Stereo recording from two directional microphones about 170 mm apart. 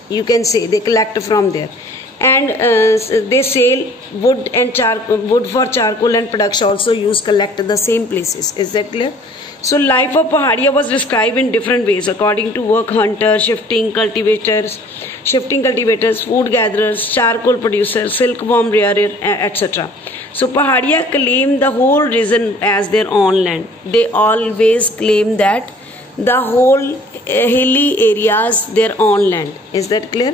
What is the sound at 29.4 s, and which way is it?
Speech, 20° left (ahead or behind).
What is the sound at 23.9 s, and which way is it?
A man's voice, 10° left (ahead or behind).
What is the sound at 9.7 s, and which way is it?
A woman's voice, 10° left (ahead or behind).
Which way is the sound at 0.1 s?
20° left (ahead or behind).